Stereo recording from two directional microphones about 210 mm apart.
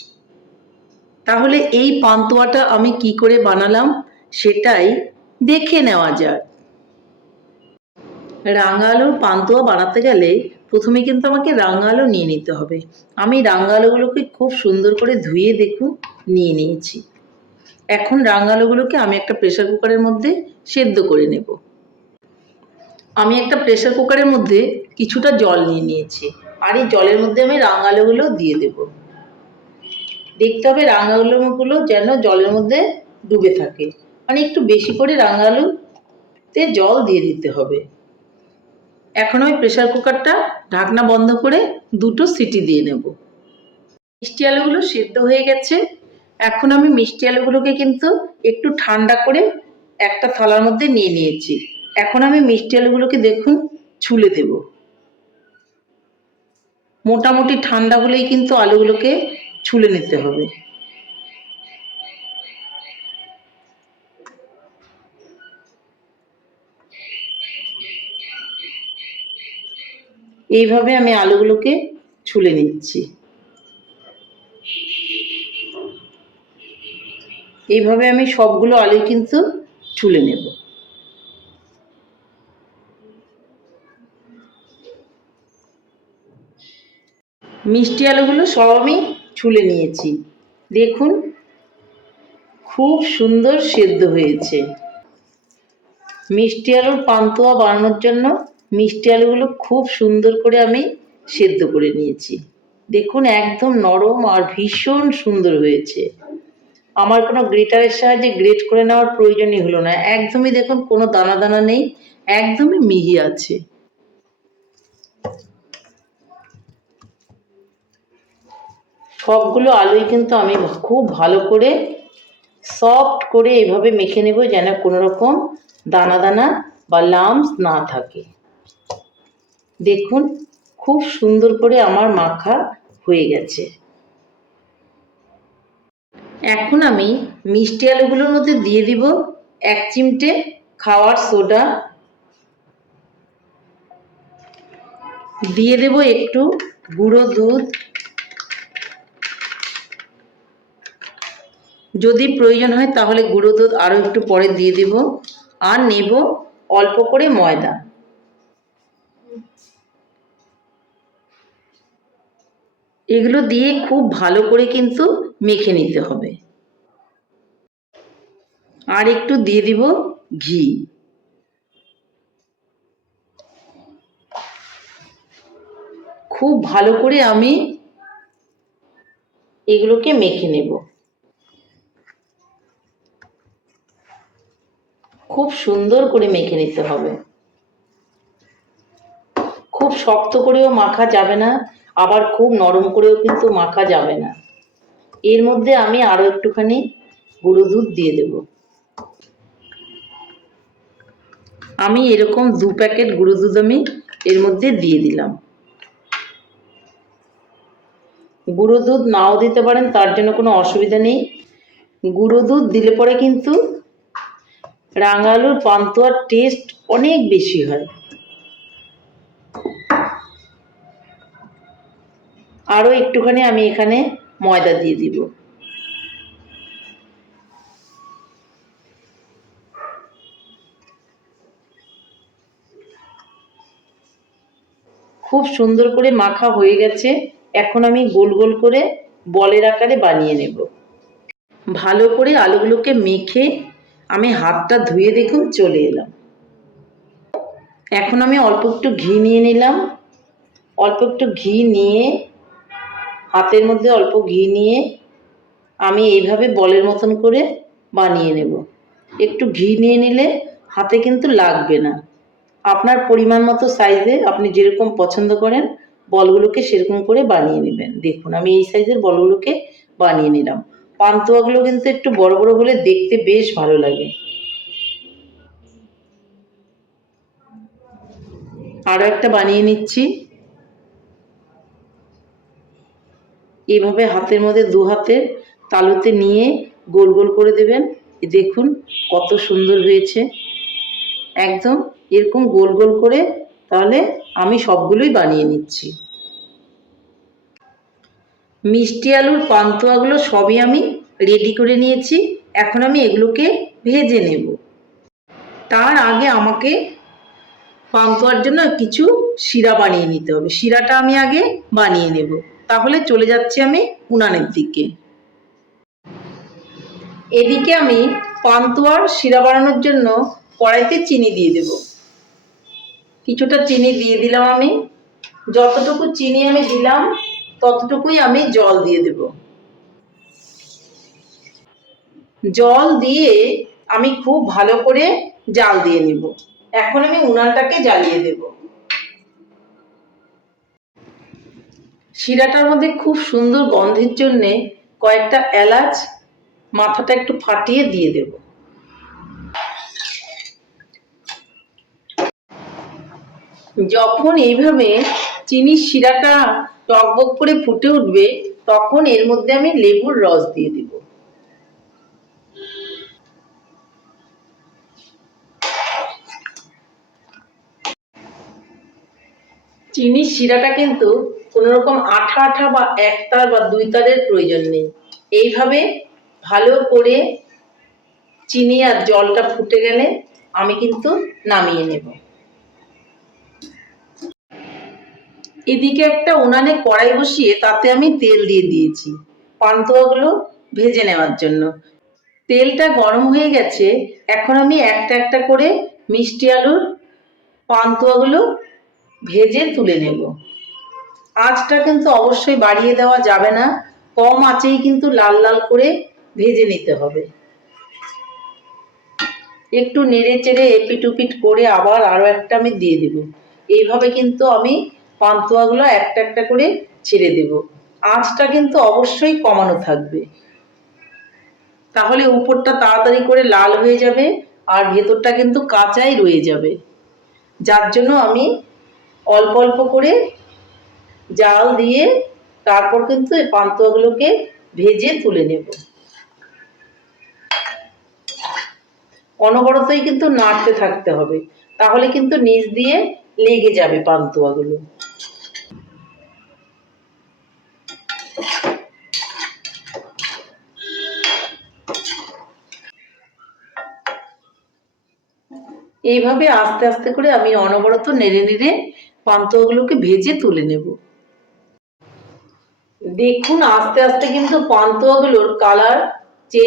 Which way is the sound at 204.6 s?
50° right (ahead or behind).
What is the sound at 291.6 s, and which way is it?
Speech, 40° right (ahead or behind).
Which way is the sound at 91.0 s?
35° right (ahead or behind).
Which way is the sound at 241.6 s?
55° right (ahead or behind).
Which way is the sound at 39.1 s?
55° right (ahead or behind).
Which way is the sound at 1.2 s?
55° right (ahead or behind).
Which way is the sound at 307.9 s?
55° right (ahead or behind).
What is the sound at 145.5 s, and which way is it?
A woman's voice, 55° right (ahead or behind).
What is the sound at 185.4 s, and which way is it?
Speech, 30° right (ahead or behind).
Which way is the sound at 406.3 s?
45° right (ahead or behind).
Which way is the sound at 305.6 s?
55° right (ahead or behind).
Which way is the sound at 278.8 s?
40° right (ahead or behind).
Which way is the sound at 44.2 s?
55° right (ahead or behind).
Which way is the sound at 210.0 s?
30° right (ahead or behind).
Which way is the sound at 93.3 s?
35° right (ahead or behind).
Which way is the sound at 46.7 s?
55° right (ahead or behind).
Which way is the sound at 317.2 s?
45° right (ahead or behind).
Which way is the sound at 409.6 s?
50° right (ahead or behind).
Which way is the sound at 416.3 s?
45° right (ahead or behind).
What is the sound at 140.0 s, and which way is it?
A woman's voice, 45° right (ahead or behind).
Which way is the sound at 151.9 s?
50° right (ahead or behind).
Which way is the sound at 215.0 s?
35° right (ahead or behind).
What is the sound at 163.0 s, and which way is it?
A man's voice, 50° right (ahead or behind).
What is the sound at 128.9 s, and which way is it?
Squish, centre (ahead or behind).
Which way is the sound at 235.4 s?
35° right (ahead or behind).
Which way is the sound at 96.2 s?
35° right (ahead or behind).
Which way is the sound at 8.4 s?
45° right (ahead or behind).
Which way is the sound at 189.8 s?
30° right (ahead or behind).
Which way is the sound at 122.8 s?
30° right (ahead or behind).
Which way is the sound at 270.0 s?
40° right (ahead or behind).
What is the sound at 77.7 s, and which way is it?
A woman's voice, 35° right (ahead or behind).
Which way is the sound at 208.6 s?
30° right (ahead or behind).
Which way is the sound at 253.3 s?
30° right (ahead or behind).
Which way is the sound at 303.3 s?
50° right (ahead or behind).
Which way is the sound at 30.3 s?
45° right (ahead or behind).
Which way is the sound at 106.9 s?
35° right (ahead or behind).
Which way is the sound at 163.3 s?
50° right (ahead or behind).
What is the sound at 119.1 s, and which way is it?
Speech, 30° right (ahead or behind).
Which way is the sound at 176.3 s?
45° right (ahead or behind).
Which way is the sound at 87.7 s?
55° right (ahead or behind).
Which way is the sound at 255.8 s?
35° right (ahead or behind).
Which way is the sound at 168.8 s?
55° right (ahead or behind).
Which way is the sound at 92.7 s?
35° right (ahead or behind).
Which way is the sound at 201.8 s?
50° right (ahead or behind).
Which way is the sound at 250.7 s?
30° right (ahead or behind).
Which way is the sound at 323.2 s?
45° right (ahead or behind).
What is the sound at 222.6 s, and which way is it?
A woman's voice, 35° right (ahead or behind).